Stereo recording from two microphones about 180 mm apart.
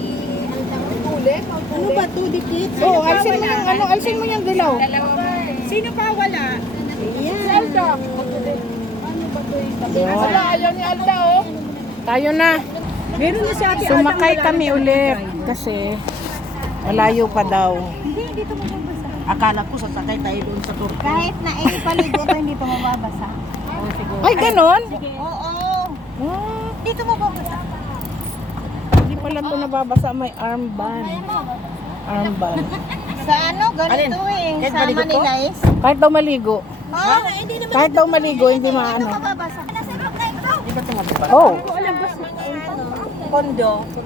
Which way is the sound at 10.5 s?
55° left (ahead or behind).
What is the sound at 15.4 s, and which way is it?
Speech, 20° right (ahead or behind).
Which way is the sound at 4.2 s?
15° left (ahead or behind).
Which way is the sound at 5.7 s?
65° left (ahead or behind).